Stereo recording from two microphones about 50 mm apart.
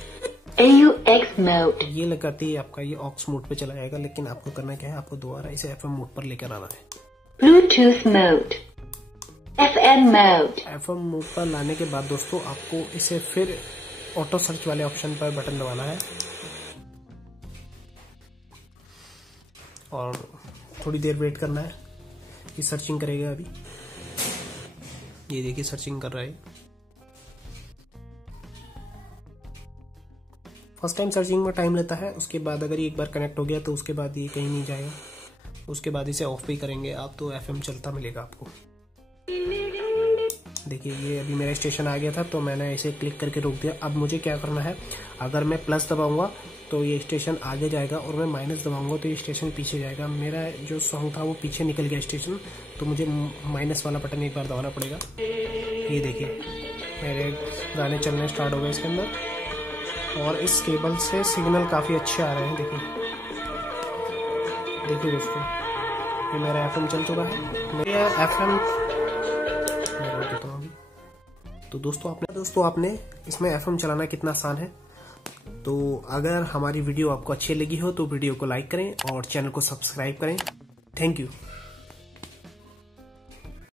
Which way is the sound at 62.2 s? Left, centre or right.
Left.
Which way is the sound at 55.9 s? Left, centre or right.
Left.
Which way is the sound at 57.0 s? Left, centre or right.
Left.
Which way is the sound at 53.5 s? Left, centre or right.
Left.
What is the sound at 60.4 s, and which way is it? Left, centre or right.
Speech, left.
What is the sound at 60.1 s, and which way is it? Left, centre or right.
Speech, left.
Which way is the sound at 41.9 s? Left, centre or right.
Left.